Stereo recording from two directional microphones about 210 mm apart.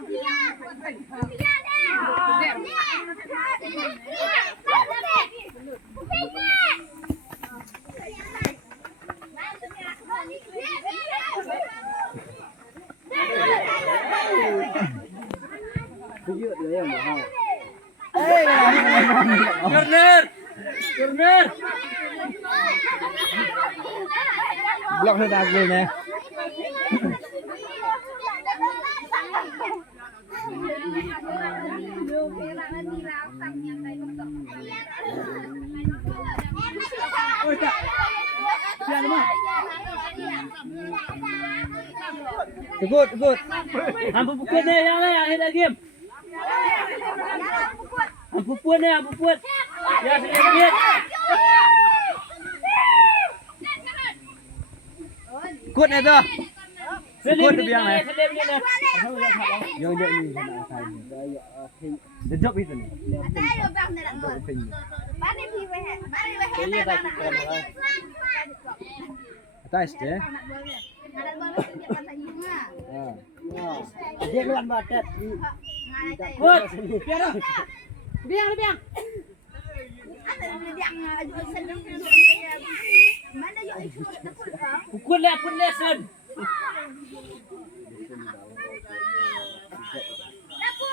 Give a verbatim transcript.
Corner! Corner! Block hơi đạp lên nè. Ôi trời! Chơi đúng không? Good, good. Ang pupukod na yan, yan, yan, game. Ang pupukod na yan, ang pupukod. Yan, sige, sige. Good na ito. Good na biyang eh. Yung yung yung sa nakasay. The job ito na. Atas deh. Dia luar batet. Good. Biar. Biar, biar. Pukul lah, pukul lesson.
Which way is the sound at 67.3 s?
50° left (ahead or behind).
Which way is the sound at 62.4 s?
50° left (ahead or behind).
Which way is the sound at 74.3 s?
35° left (ahead or behind).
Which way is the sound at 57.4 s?
50° left (ahead or behind).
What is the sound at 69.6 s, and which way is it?
Speech, 55° left (ahead or behind).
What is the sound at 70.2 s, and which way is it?
Speech, 40° left (ahead or behind).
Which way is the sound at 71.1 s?
40° left (ahead or behind).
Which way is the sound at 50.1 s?
40° left (ahead or behind).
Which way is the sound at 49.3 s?
30° left (ahead or behind).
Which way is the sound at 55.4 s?
50° left (ahead or behind).